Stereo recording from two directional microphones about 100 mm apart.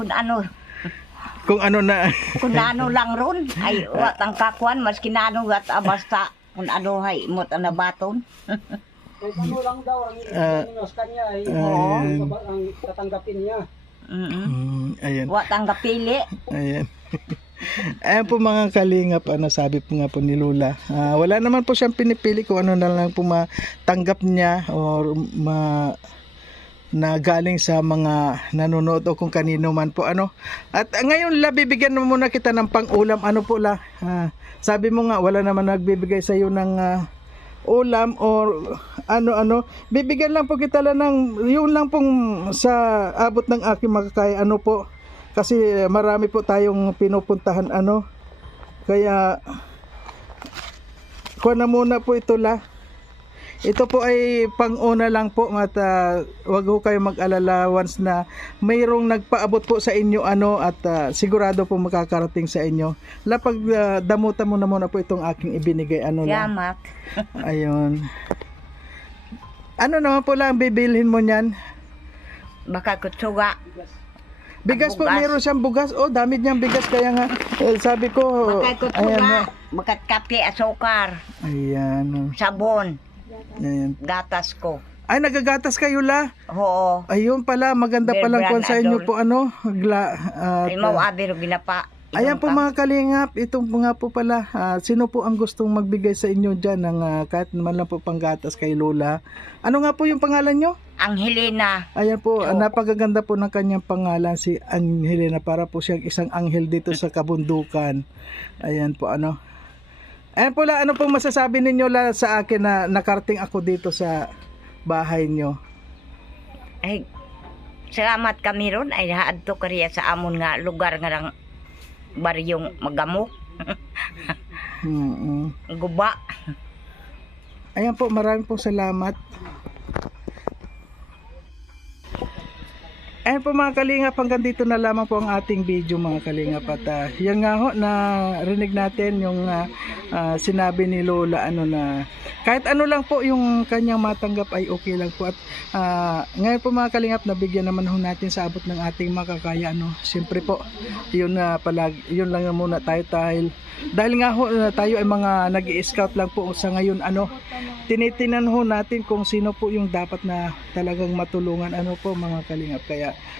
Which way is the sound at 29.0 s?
50° right (ahead or behind).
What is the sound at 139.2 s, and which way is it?
Speech, 15° left (ahead or behind).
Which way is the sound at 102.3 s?
50° right (ahead or behind).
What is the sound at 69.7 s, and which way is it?
Speech, 35° right (ahead or behind).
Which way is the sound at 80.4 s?
5° left (ahead or behind).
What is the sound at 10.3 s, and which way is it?
A woman's voice, 35° right (ahead or behind).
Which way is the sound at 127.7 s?
50° right (ahead or behind).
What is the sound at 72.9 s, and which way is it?
Speech, centre (ahead or behind).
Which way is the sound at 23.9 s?
40° right (ahead or behind).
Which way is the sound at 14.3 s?
45° right (ahead or behind).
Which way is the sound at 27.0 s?
55° right (ahead or behind).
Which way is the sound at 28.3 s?
35° right (ahead or behind).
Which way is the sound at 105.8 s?
60° right (ahead or behind).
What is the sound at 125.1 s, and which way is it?
Speech, 20° right (ahead or behind).